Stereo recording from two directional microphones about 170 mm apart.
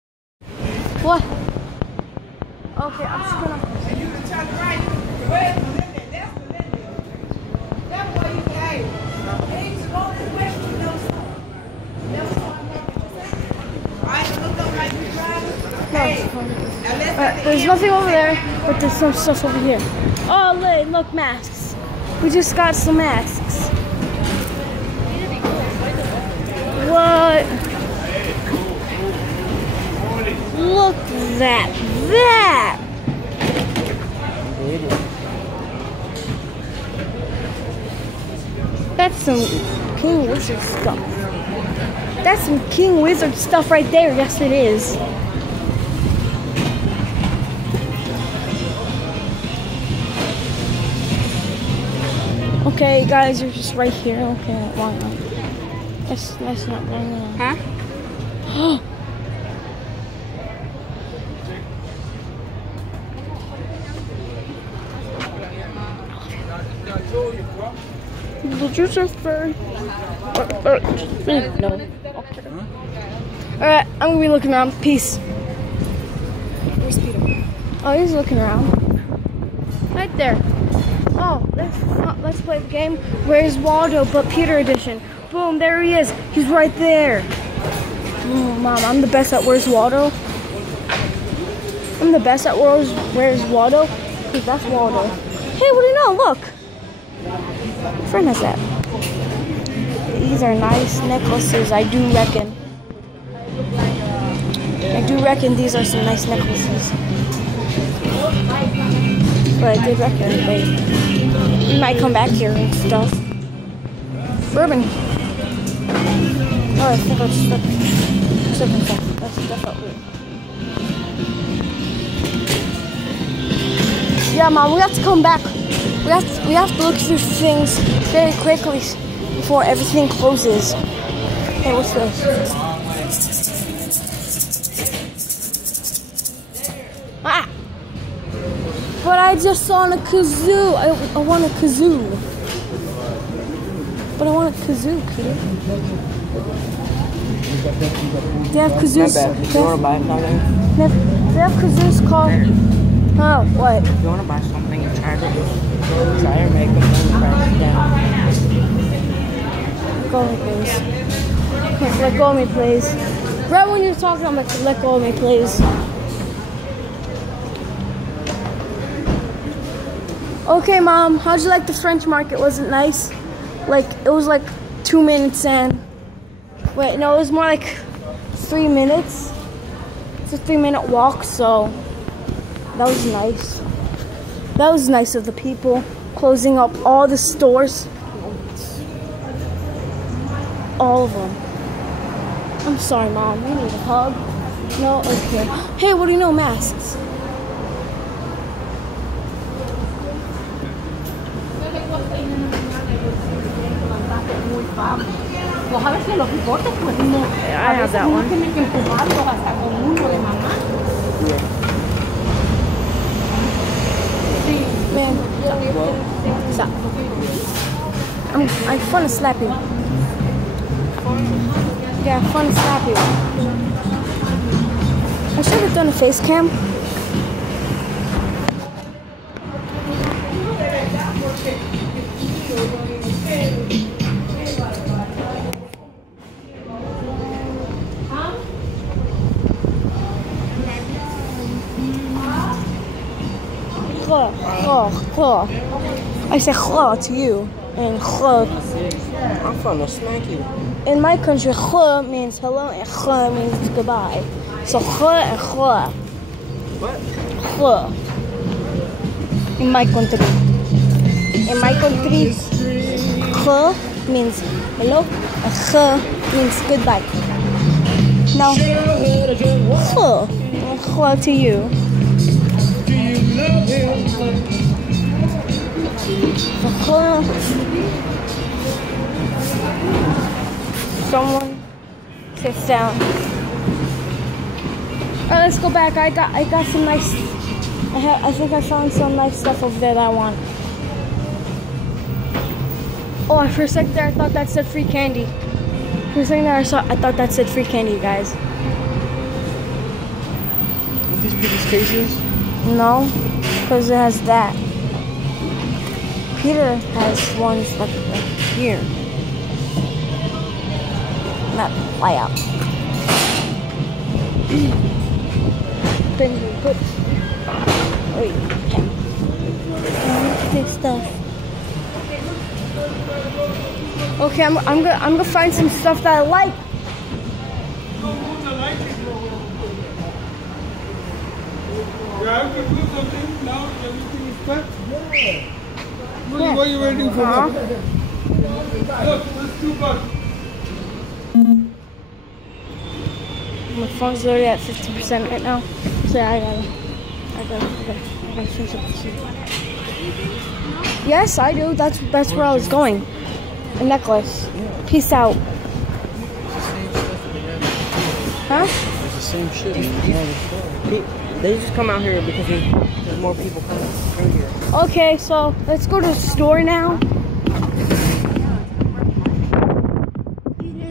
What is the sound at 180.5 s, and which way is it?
A woman's voice, 10° left (ahead or behind).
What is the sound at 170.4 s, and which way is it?
A woman's voice, 20° right (ahead or behind).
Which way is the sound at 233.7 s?
40° right (ahead or behind).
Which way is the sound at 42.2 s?
15° left (ahead or behind).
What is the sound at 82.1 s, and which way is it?
Speech, centre (ahead or behind).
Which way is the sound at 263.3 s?
20° left (ahead or behind).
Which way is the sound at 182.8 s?
25° left (ahead or behind).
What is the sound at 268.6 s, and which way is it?
Music, 55° right (ahead or behind).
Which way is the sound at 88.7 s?
15° left (ahead or behind).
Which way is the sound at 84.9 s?
5° right (ahead or behind).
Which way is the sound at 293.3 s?
5° left (ahead or behind).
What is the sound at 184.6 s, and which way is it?
A woman's voice, 25° right (ahead or behind).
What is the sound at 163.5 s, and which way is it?
A woman's voice, 25° right (ahead or behind).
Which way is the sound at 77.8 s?
20° left (ahead or behind).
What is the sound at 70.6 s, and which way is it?
Speech, 5° left (ahead or behind).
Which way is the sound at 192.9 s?
35° right (ahead or behind).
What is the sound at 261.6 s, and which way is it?
Speech, 15° left (ahead or behind).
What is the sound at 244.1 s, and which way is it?
Boat, 40° left (ahead or behind).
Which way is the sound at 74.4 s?
Centre (ahead or behind).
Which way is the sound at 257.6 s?
5° left (ahead or behind).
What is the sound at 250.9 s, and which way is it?
A woman's voice, 20° left (ahead or behind).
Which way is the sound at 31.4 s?
10° left (ahead or behind).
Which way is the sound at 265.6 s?
15° left (ahead or behind).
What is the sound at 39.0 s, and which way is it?
Music, centre (ahead or behind).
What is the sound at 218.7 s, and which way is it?
Music, 15° right (ahead or behind).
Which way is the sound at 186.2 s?
10° right (ahead or behind).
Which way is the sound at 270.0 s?
20° left (ahead or behind).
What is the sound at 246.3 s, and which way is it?
A woman's voice, 10° left (ahead or behind).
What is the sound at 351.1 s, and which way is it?
Speech, 15° left (ahead or behind).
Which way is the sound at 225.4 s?
25° right (ahead or behind).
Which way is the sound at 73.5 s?
15° left (ahead or behind).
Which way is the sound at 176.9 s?
10° right (ahead or behind).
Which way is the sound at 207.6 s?
5° right (ahead or behind).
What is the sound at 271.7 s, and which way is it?
Music, 60° right (ahead or behind).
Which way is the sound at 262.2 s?
55° right (ahead or behind).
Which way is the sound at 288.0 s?
35° left (ahead or behind).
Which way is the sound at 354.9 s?
10° left (ahead or behind).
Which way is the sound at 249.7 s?
35° left (ahead or behind).